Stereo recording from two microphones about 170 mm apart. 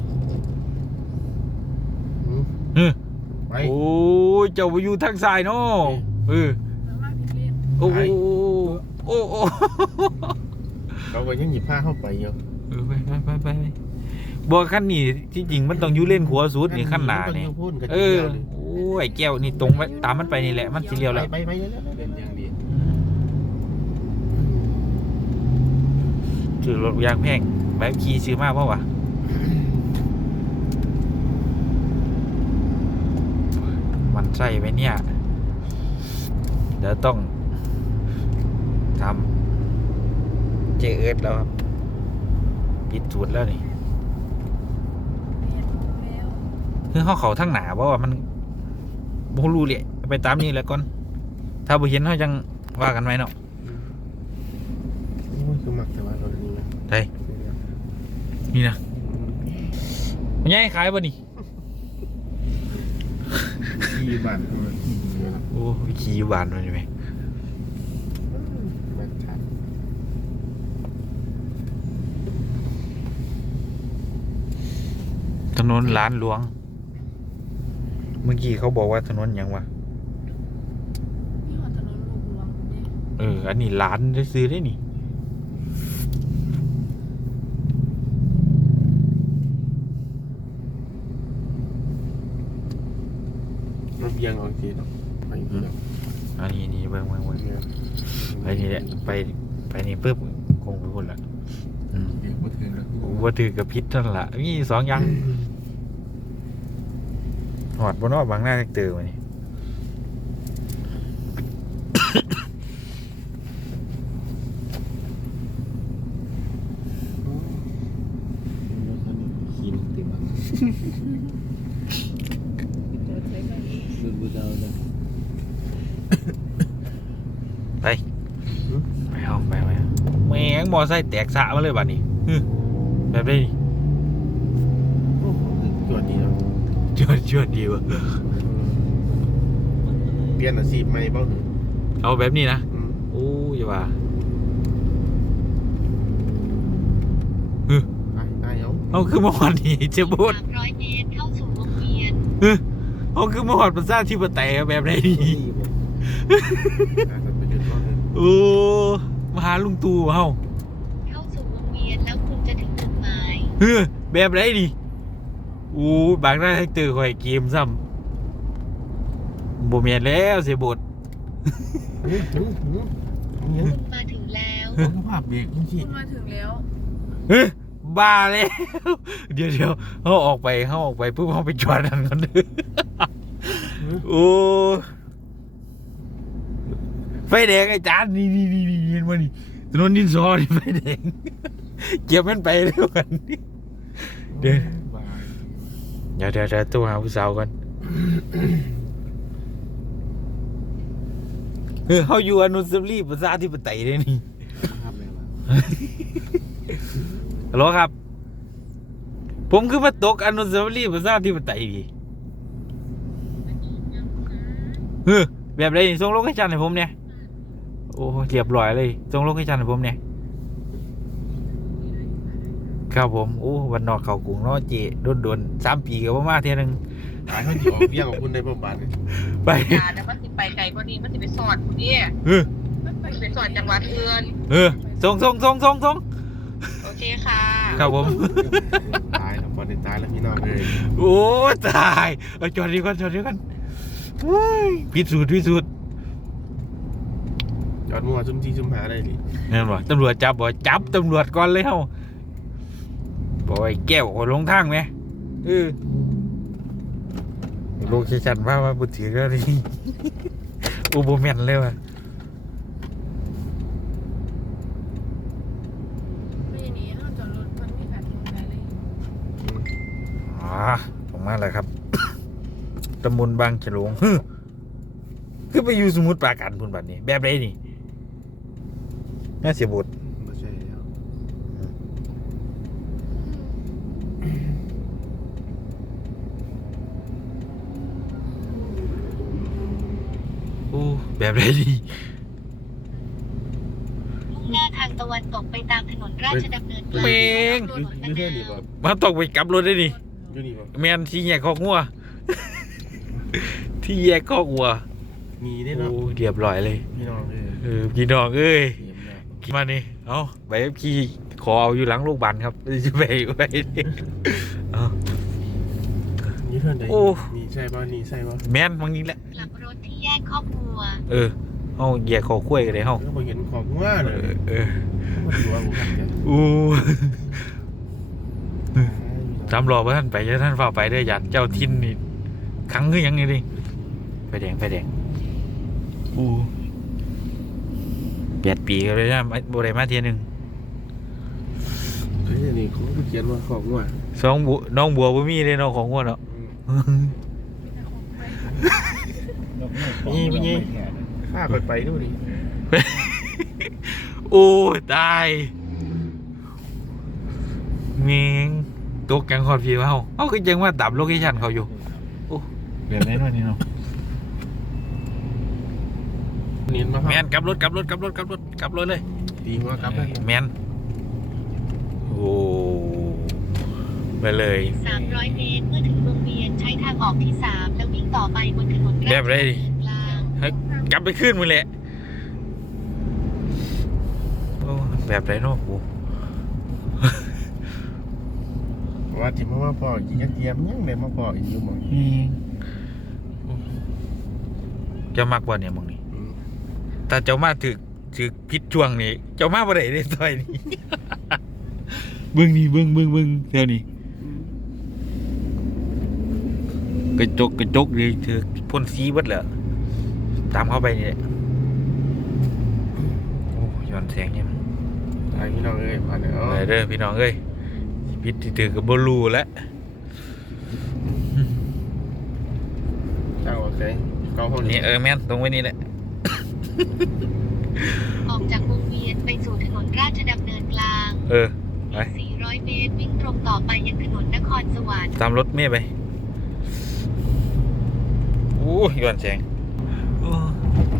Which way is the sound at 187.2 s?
10° left (ahead or behind).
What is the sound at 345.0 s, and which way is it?
Speech, 5° left (ahead or behind).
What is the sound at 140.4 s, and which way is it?
Speech, 55° left (ahead or behind).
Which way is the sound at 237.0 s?
45° left (ahead or behind).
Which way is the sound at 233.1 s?
60° left (ahead or behind).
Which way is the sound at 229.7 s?
55° left (ahead or behind).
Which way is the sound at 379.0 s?
5° right (ahead or behind).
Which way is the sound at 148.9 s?
Centre (ahead or behind).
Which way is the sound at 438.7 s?
Centre (ahead or behind).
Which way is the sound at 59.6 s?
20° right (ahead or behind).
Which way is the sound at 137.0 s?
Centre (ahead or behind).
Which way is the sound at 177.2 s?
10° left (ahead or behind).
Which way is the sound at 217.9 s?
10° left (ahead or behind).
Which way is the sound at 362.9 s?
35° right (ahead or behind).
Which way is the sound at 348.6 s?
20° right (ahead or behind).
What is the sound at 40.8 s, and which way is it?
Speech, centre (ahead or behind).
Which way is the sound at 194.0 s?
15° left (ahead or behind).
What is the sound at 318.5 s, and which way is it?
A man's voice, centre (ahead or behind).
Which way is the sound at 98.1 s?
5° left (ahead or behind).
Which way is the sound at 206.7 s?
20° left (ahead or behind).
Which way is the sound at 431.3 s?
10° right (ahead or behind).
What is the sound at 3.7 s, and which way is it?
Speech, centre (ahead or behind).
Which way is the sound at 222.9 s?
10° left (ahead or behind).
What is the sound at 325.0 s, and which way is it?
Speech, 10° right (ahead or behind).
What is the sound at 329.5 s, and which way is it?
A man's voice, 5° right (ahead or behind).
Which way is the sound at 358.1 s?
10° right (ahead or behind).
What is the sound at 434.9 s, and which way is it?
Speech, 10° right (ahead or behind).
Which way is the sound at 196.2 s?
Centre (ahead or behind).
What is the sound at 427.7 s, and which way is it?
Speech, 10° right (ahead or behind).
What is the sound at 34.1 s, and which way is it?
Speech, centre (ahead or behind).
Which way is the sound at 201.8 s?
30° left (ahead or behind).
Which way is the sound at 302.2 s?
10° right (ahead or behind).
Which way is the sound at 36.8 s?
Centre (ahead or behind).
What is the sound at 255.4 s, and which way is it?
Speech, 15° left (ahead or behind).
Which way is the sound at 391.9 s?
20° right (ahead or behind).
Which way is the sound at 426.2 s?
20° right (ahead or behind).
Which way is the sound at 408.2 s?
10° left (ahead or behind).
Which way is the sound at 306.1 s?
5° right (ahead or behind).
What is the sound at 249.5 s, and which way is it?
Speech, centre (ahead or behind).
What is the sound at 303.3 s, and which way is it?
Speech, 10° right (ahead or behind).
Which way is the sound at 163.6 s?
5° left (ahead or behind).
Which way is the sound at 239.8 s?
60° left (ahead or behind).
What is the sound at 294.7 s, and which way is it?
Speech, 5° right (ahead or behind).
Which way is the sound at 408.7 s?
5° right (ahead or behind).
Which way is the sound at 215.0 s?
Centre (ahead or behind).